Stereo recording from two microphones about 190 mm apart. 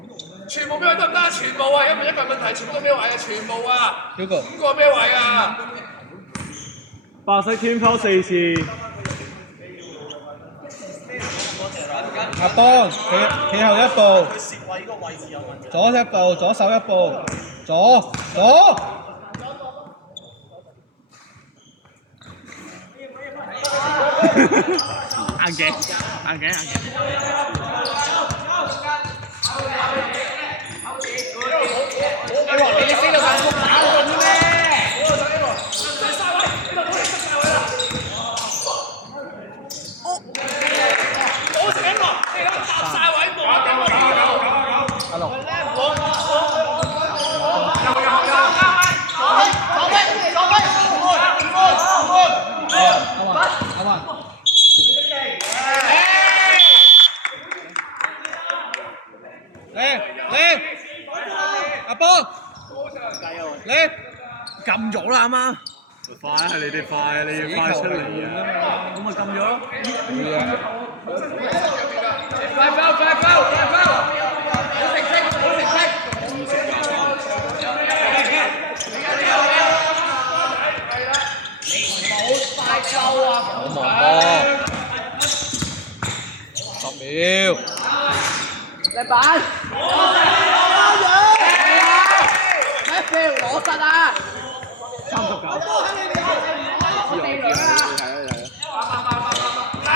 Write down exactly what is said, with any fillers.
全部俾我得唔得？全部啊！因為一個問題，全部都俾我啊！全部啊！幾個？五個俾我啊！白色天拋四次。阿邦，企企後一步。佢攝位個位置有問題。左一步，左手一步，左左。眼鏡，眼鏡，眼鏡。你話你飛到眼光打我咩？我請落，你諗搭曬位冇啊？九九九九九。阿龍。我我。有有有有。左飛左飛左飛。阿雲阿雲。嚟嚟。阿波。嚟。撳咗啦啱啱。快係你哋快啊！你要快出嚟啊！咁咪撳咗咯。會啊！快跑快跑快跑！好成績好成績！冇快夠啊！好忙波。十秒。嚟板。咩票攞實啊！三十九。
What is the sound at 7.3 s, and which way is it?
A man's voice, 35° right (ahead or behind).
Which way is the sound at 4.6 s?
30° left (ahead or behind).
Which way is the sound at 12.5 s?
60° right (ahead or behind).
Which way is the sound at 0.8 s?
30° left (ahead or behind).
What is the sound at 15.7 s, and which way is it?
A man's voice, 60° right (ahead or behind).